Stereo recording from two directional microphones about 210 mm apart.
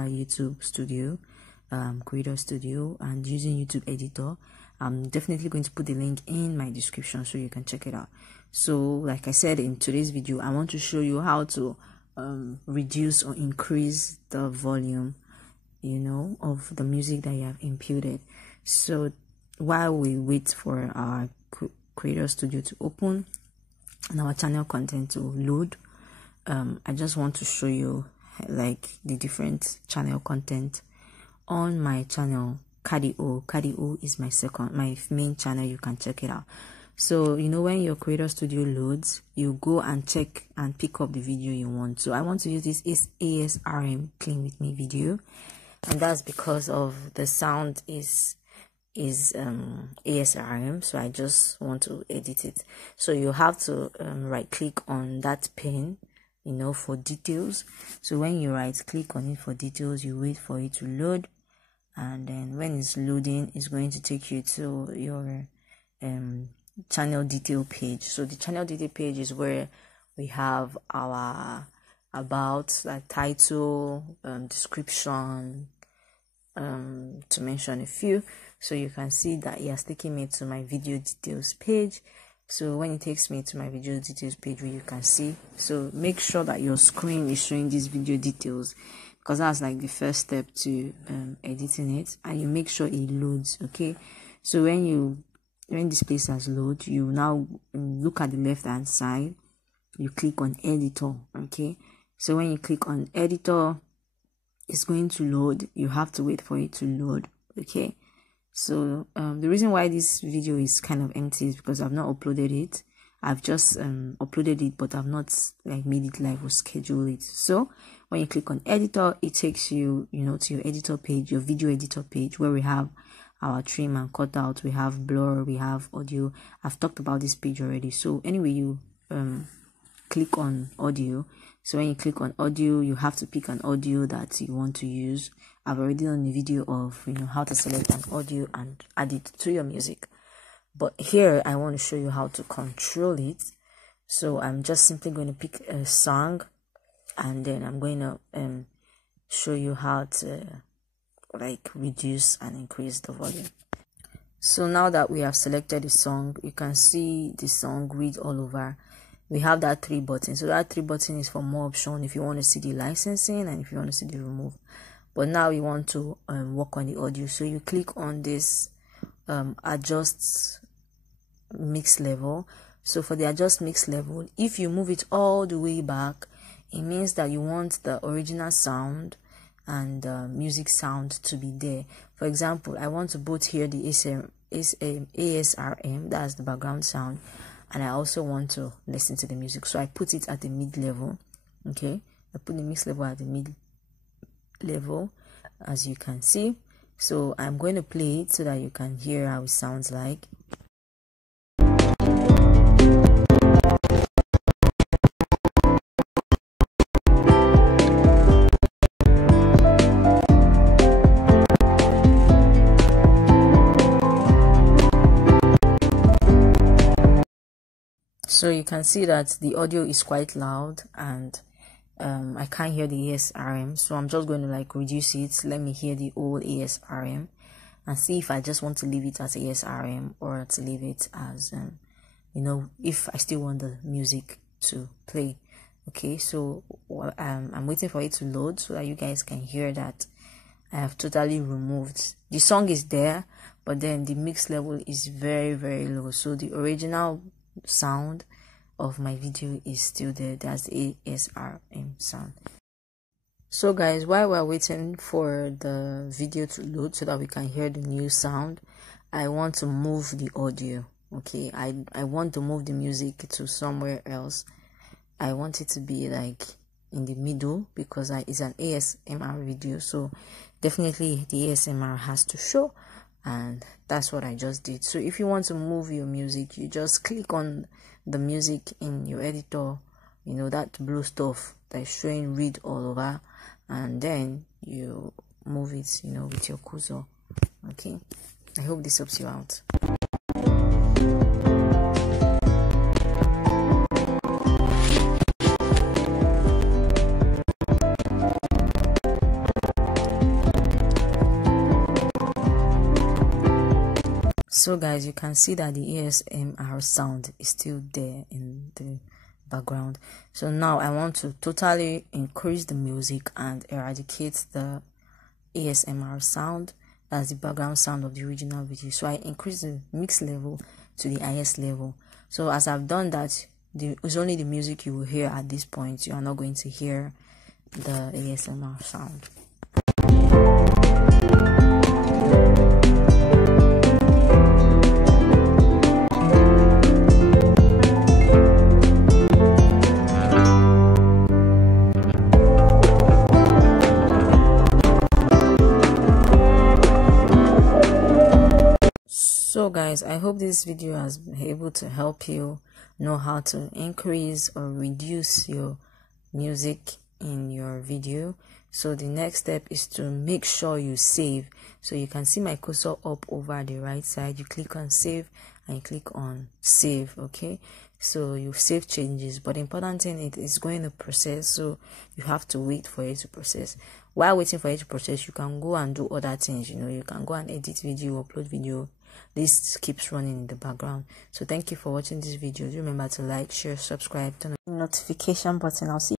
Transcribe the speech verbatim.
YouTube Studio, um, Creator Studio, and using YouTube Editor. I'm definitely going to put the link in my description so you can check it out. So like I said, in today's video, I want to show you how to um, reduce or increase the volume, you know, of the music that you have inputted. So while we wait for our Creator Studio to open and our channel content to load, um, I just want to show you like the different channel content on my channel. Cardio Cardio is my second my main channel. You can check it out. So you know, when your Creator Studio loads, you go and check and pick up the video you want. So I want to use this A S R M Clean With Me video, and that's because of the sound is is um A S R M. So I just want to edit it. So you have to um, right click on that pen, you know, for details. So when you right click on it for details, you wait for it to load, and then when it's loading, it's going to take you to your um channel detail page. So the channel detail page is where we have our about, like title, um, description, um to mention a few. So you can see that it has taken me to my video details page. So when it takes me to my video details page, where you can see, so make sure that your screen is showing these video details, because that's like the first step to um, editing it, and you make sure it loads. Okay, so when you when this place has loaded, you now look at the left hand side, you click on editor. Okay, so when you click on editor, it's going to load. You have to wait for it to load. Okay, so um, the reason why this video is kind of empty is because I've not uploaded it. I've just um, uploaded it, but I've not like made it live or scheduled it. So when you click on editor, it takes you, you know, to your editor page, your video editor page, where we have our trim and cutout, we have blur, we have audio. I've talked about this page already. So anyway, you um click on audio. So when you click on audio, you have to pick an audio that you want to use. I've already done a video of, you know, how to select an audio and add it to your music, but here I want to show you how to control it. So I'm just simply going to pick a song, and then I'm going to um show you how to like reduce and increase the volume. So now that we have selected the song, you can see the song read all over. We have that three button. So that three button is for more option if you want to see the licensing and if you want to see the remove. But now you want to um, work on the audio. So you click on this um, adjust mix level. So for the adjust mix level, if you move it all the way back, it means that you want the original sound and uh, music sound to be there. For example, I want to both hear the A S R M, that's the background sound, and I also want to listen to the music. So I put it at the mid level. Okay, I put the mix level at the mid level, as you can see. So I'm going to play it so that you can hear how it sounds like. So you can see that the audio is quite loud, and um, I can't hear the A S R M. So I'm just going to like reduce it. Let me hear the old A S R M and see if I just want to leave it as A S R M or to leave it as, um, you know, if I still want the music to play. Okay, so um, I'm waiting for it to load so that you guys can hear that I have totally removed. The song is there, but then the mix level is very, very low. So the original sound of my video is still there. That's the A S R M sound. So guys, while we're waiting for the video to load so that we can hear the new sound, I want to move the audio. Okay, I I want to move the music to somewhere else. I want it to be like in the middle because I, it's an A S M R video, so definitely the A S M R has to show. And that's what I just did. So if you want to move your music, you just click on the music in your editor, you know, that blue stuff that is showing read all over, and then you move it, you know, with your cursor. Okay, I hope this helps you out. So guys, you can see that the A S M R sound is still there in the background. So now I want to totally increase the music and eradicate the A S M R sound as the background sound of the original video. So I increase the mix level to the highest level. So as I've done that, the, it's only the music you will hear at this point. You are not going to hear the A S M R sound. So guys, I hope this video has been able to help you know how to increase or reduce your music in your video. So the next step is to make sure you save. So you can see my cursor up over the right side. You click on save and you click on save. Okay, so you save changes, but the important thing, it is going to process, so you have to wait for it to process. While waiting for it to process, you can go and do other things. You know, you can go and edit video, upload video. This keeps running in the background. So thank you for watching this video. Remember to like, share, subscribe, turn on the notification button. I'll see you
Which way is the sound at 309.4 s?
20° left (ahead or behind).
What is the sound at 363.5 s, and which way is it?
A woman's voice, 10° left (ahead or behind).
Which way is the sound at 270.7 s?
30° left (ahead or behind).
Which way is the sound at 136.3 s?
Centre (ahead or behind).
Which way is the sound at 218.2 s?
15° left (ahead or behind).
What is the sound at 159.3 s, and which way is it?
Speech, 10° left (ahead or behind).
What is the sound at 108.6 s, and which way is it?
Speech, centre (ahead or behind).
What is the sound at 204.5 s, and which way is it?
Music, centre (ahead or behind).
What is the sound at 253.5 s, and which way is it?
Speech, 15° left (ahead or behind).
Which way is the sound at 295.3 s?
Centre (ahead or behind).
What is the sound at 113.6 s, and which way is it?
Speech, 10° left (ahead or behind).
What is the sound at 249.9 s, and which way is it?
Speech, 5° left (ahead or behind).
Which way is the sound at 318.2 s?
15° left (ahead or behind).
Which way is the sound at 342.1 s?
Centre (ahead or behind).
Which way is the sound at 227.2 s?
10° left (ahead or behind).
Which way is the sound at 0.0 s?
15° left (ahead or behind).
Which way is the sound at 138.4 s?
5° left (ahead or behind).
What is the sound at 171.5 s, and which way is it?
Speech, 15° left (ahead or behind).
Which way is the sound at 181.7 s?
10° left (ahead or behind).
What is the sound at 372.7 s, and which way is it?
A woman's voice, 10° left (ahead or behind).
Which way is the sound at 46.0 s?
10° left (ahead or behind).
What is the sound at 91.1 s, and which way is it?
Speech, 5° left (ahead or behind).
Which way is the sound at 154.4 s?
15° left (ahead or behind).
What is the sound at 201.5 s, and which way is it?
Music, centre (ahead or behind).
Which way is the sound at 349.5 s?
20° left (ahead or behind).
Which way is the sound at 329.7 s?
Centre (ahead or behind).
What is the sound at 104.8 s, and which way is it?
Speech, 5° left (ahead or behind).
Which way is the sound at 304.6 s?
20° left (ahead or behind).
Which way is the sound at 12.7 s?
5° left (ahead or behind).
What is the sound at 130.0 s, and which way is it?
Speech, 5° left (ahead or behind).